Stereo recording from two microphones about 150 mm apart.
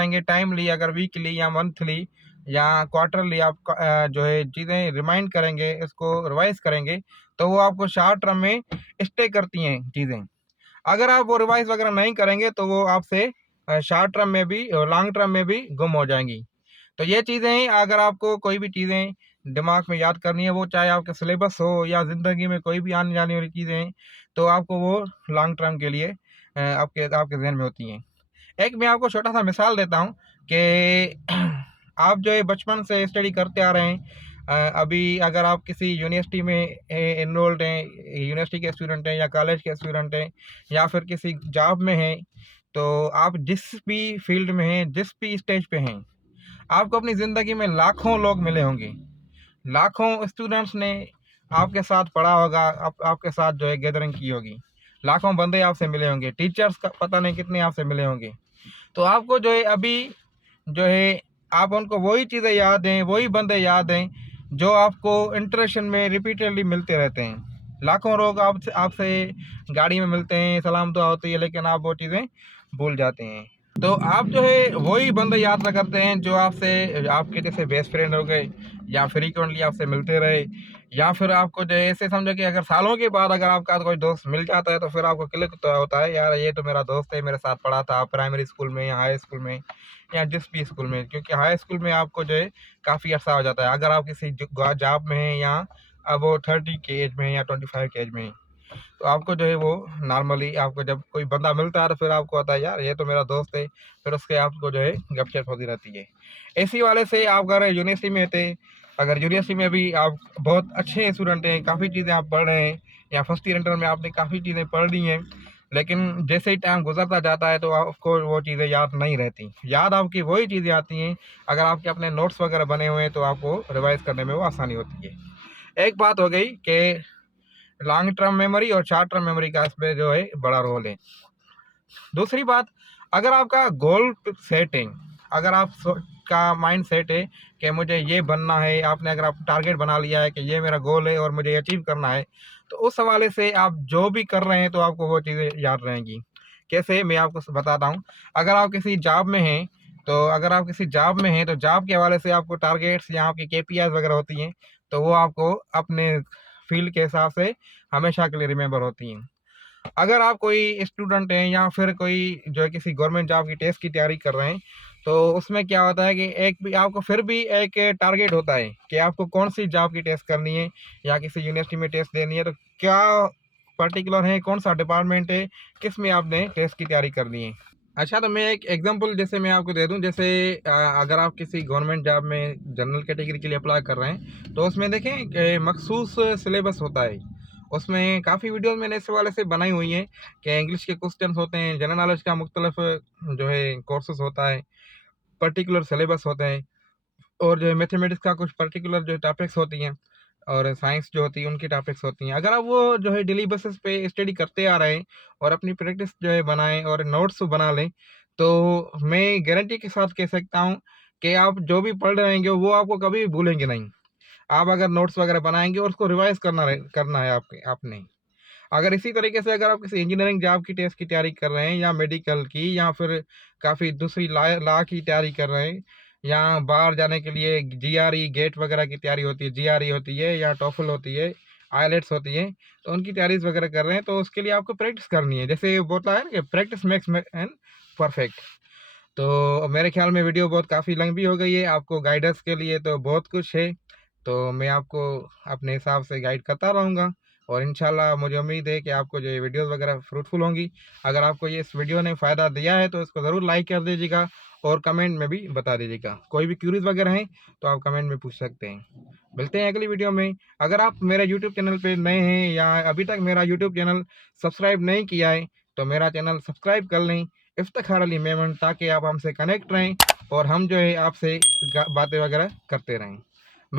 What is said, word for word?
Timely, अगर weekly या monthly या क्वार्टरली आप जो है चीज़ें रिमाइंड करेंगे, इसको रिवाइज करेंगे, तो वो आपको शॉर्ट टर्म में स्टे करती हैं चीज़ें। अगर आप वो रिवाइज वगैरह नहीं करेंगे तो वो आपसे शॉर्ट टर्म में भी लॉन्ग टर्म में भी गुम हो जाएंगी। तो ये चीज़ें अगर आपको कोई भी चीज़ें दिमाग में याद करनी है, वो चाहे आपके सिलेबस हो या ज़िंदगी में कोई भी आने जाने वाली चीज़ें हैं, तो आपको वो लॉन्ग टर्म के लिए आपके आपके जहन में होती हैं। एक मैं आपको छोटा सा मिसाल देता हूँ कि आप जो है बचपन से स्टडी करते आ रहे हैं, अभी अगर आप किसी यूनिवर्सिटी में एनरोल्ड हैं, यूनिवर्सिटी के स्टूडेंट हैं या कॉलेज के स्टूडेंट हैं या फिर किसी जॉब में हैं, तो आप जिस भी फील्ड में हैं, जिस भी स्टेज पे हैं, आपको अपनी ज़िंदगी में लाखों लोग मिले होंगे, लाखों स्टूडेंट्स ने आपके साथ पढ़ा होगा, आप, आपके साथ जो है गैदरिंग की होगी, लाखों बंदे आपसे मिले होंगे, टीचर्स का पता नहीं कितने आपसे मिले होंगे। तो आपको जो है अभी जो है आप उनको वही चीज़ें याद हैं, वही बंदे याद हैं जो आपको इंटरेक्शन में रिपीटेडली मिलते रहते हैं। लाखों लोग आप आपसे गाड़ी में मिलते हैं, सलाम दुआ होती है, लेकिन आप वो चीज़ें भूल जाते हैं। तो आप जो है वही बंदे याद करते हैं जो आपसे आपके जैसे बेस्ट फ्रेंड हो गए या फ्रीक्वेंटली आपसे मिलते रहे, या फिर आपको जो ऐसे समझो कि अगर सालों के बाद अगर आपका कोई दोस्त मिल जाता है तो फिर आपको क्लिक होता है, यार ये तो मेरा दोस्त है, मेरे साथ पढ़ा था प्राइमरी स्कूल में या हाई स्कूल में या जिस भी स्कूल में। क्योंकि हाई स्कूल में आपको जो है काफ़ी अर्सा हो जाता है, अगर आप किसी जॉब में हैं या अब वो थर्टी के एज में या ट्वेंटी फाइव के एज में हैं, तो आपको जो है वो नॉर्मली आपको जब कोई बंदा मिलता है तो फिर आपको आता है यार ये तो मेरा दोस्त है, फिर उसके आपको जो है गपशप होती रहती है। इसी वाले से आप अगर यूनिवर्सिटी में थे, अगर यूनिवर्सिटी में भी आप बहुत अच्छे स्टूडेंट हैं, काफ़ी चीज़ें आप पढ़ रहे हैं या फर्स्ट ईयर इंटर में आपने काफ़ी चीज़ें पढ़ ली हैं, लेकिन जैसे ही टाइम गुजरता जाता है तो आपको वो चीज़ें याद नहीं रहती। याद आपकी वही चीज़ें आती हैं अगर आपके अपने नोट्स वगैरह बने हुए हैं तो आपको रिवाइज़ करने में वो आसानी होती है। एक बात हो गई कि लॉन्ग टर्म मेमोरी और शॉर्ट टर्म मेमोरी का इसमें जो है बड़ा रोल है। दूसरी बात, अगर आपका गोल सेटिंग, अगर आप का माइंड सेट है कि मुझे ये बनना है, आपने अगर आप टारगेट बना लिया है कि ये मेरा गोल है और मुझे अचीव करना है, तो उस हवाले से आप जो भी कर रहे हैं तो आपको वो चीज़ें याद रहेंगी। कैसे, मैं आपको बताता हूँ। अगर आप किसी जॉब में हैं तो अगर आप किसी जॉब में हैं तो जॉब के हवाले से आपको टारगेट्स या आपकी के पी आईज़ वगैरह होती हैं, तो वो आपको अपने फील्ड के हिसाब से हमेशा के लिए रिमेंबर होती हैं। अगर आप कोई स्टूडेंट हैं या फिर कोई जो है किसी गवर्नमेंट जॉब की टेस्ट की तैयारी कर रहे हैं, तो उसमें क्या होता है कि एक भी आपको फिर भी एक टारगेट होता है कि आपको कौन सी जॉब की टेस्ट करनी है या किसी यूनिवर्सिटी में टेस्ट देनी है, तो क्या पर्टिकुलर है, कौन सा डिपार्टमेंट है, किस में आपने टेस्ट की तैयारी करनी है। अच्छा, तो मैं एक एग्जांपल जैसे मैं आपको दे दूं, जैसे अगर आप किसी गवर्नमेंट जॉब में जनरल कैटेगरी के लिए अप्लाई कर रहे हैं तो उसमें देखें मखसूस सिलेबस होता है। उसमें काफ़ी वीडियोस मैंने इस वाले से बनाई हुई हैं कि इंग्लिश के क्वेश्चंस होते हैं, जनरल नॉलेज का मुख्तलिफ जो है कोर्सेस होता है, पर्टिकुलर सिलेबस होते हैं, और जो है मैथमेटिक्स का कुछ पर्टिकुलर जो टॉपिक्स होती हैं, और साइंस जो होती है उनकी टॉपिक्स होती हैं। अगर आप वो जो है डेली बेसिस पे स्टडी करते आ रहे हैं और अपनी प्रैक्टिस जो है बनाएं और नोट्स बना लें, तो मैं गारंटी के साथ कह सकता हूं कि आप जो भी पढ़ रहेंगे वो आपको कभी भूलेंगे नहीं। आप अगर नोट्स वगैरह बनाएंगे और उसको रिवाइज करना करना है आपके आपने। अगर इसी तरीके से अगर आप किसी इंजीनियरिंग जॉब की टेस्ट की तैयारी कर रहे हैं या मेडिकल की या फिर काफ़ी दूसरी लॉ की तैयारी कर रहे हैं या बाहर जाने के लिए जी आर ई गेट वगैरह की तैयारी होती है, जी आर ई होती है या टॉफल होती है, आईलेट्स होती है, तो उनकी तैयारीज वगैरह कर रहे हैं, तो उसके लिए आपको प्रैक्टिस करनी है। जैसे बोलता है कि प्रैक्टिस मेक्स एन परफेक्ट। तो मेरे ख्याल में वीडियो बहुत काफ़ी लंबी हो गई है, आपको गाइडेंस के लिए तो बहुत कुछ है, तो मैं आपको अपने हिसाब से गाइड करता रहूँगा और इंशाल्लाह मुझे उम्मीद है कि आपको जो ये वीडियोस वगैरह फ्रूटफुल होंगी। अगर आपको ये इस वीडियो ने फ़ायदा दिया है तो इसको ज़रूर लाइक कर दीजिएगा और कमेंट में भी बता दीजिएगा। कोई भी क्यूरीज वगैरह हैं तो आप कमेंट में पूछ सकते हैं। मिलते हैं अगली वीडियो में। अगर आप मेरे यूट्यूब चैनल पे नए हैं या अभी तक मेरा यूट्यूब चैनल सब्सक्राइब नहीं किया है तो मेरा चैनल सब्सक्राइब कर लें, इफ्तिखार अली मेमन, ताकि आप हमसे कनेक्ट रहें और हम जो है आपसे बातें वगैरह करते रहें।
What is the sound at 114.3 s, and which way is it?
Speech, 45° right (ahead or behind).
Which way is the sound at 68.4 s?
45° right (ahead or behind).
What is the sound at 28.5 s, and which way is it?
Speech, 50° right (ahead or behind).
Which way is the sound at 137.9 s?
45° right (ahead or behind).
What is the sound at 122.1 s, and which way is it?
Speech, 45° right (ahead or behind).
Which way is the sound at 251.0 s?
60° right (ahead or behind).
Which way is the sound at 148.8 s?
40° right (ahead or behind).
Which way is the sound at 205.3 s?
65° right (ahead or behind).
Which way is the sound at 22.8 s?
45° right (ahead or behind).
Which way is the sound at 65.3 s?
45° right (ahead or behind).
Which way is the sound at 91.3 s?
45° right (ahead or behind).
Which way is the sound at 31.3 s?
45° right (ahead or behind).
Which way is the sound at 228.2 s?
70° right (ahead or behind).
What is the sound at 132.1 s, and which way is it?
Speech, 45° right (ahead or behind).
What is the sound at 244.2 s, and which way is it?
Speech, 60° right (ahead or behind).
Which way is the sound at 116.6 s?
40° right (ahead or behind).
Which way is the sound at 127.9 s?
40° right (ahead or behind).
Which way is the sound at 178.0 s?
70° right (ahead or behind).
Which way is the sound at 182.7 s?
70° right (ahead or behind).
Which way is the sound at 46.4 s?
45° right (ahead or behind).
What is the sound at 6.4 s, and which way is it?
Speech, 50° right (ahead or behind).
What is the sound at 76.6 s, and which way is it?
A man's voice, 50° right (ahead or behind).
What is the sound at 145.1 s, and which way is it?
Speech, 40° right (ahead or behind).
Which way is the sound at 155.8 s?
50° right (ahead or behind).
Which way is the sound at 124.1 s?
50° right (ahead or behind).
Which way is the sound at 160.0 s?
50° right (ahead or behind).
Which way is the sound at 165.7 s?
45° right (ahead or behind).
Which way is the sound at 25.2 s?
50° right (ahead or behind).